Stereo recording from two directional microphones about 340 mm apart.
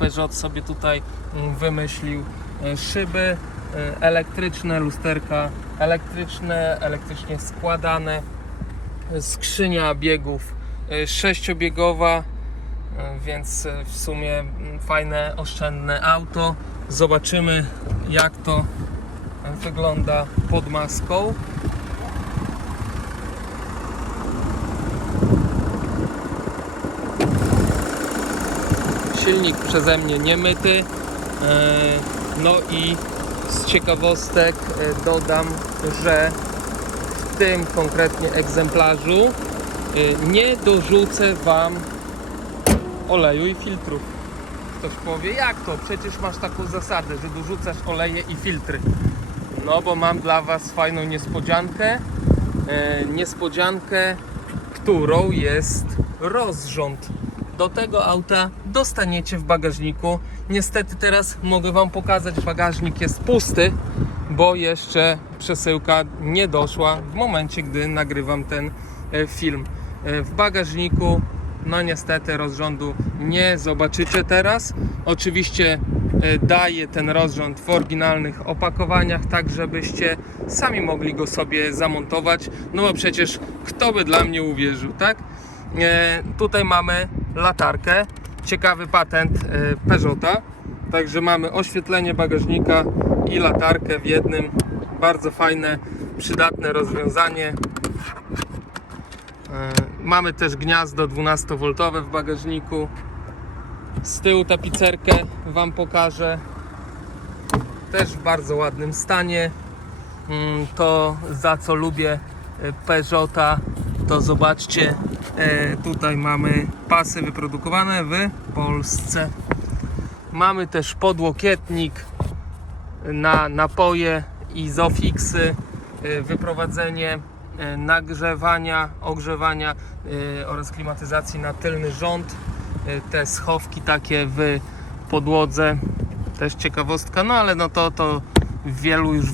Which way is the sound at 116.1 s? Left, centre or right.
Centre.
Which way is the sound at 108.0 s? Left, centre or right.
Centre.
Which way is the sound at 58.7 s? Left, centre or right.
Centre.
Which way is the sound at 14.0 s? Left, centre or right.
Centre.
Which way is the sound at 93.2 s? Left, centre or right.
Centre.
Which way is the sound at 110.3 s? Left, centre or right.
Centre.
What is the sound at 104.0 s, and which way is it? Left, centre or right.
Speech, centre.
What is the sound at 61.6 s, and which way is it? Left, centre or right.
Speech, centre.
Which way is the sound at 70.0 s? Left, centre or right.
Centre.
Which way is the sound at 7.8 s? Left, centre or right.
Centre.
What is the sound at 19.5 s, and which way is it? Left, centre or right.
Vehicle, centre.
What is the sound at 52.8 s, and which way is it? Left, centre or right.
Speech, centre.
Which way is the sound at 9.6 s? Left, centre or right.
Centre.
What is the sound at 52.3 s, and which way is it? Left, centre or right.
Vehicle, centre.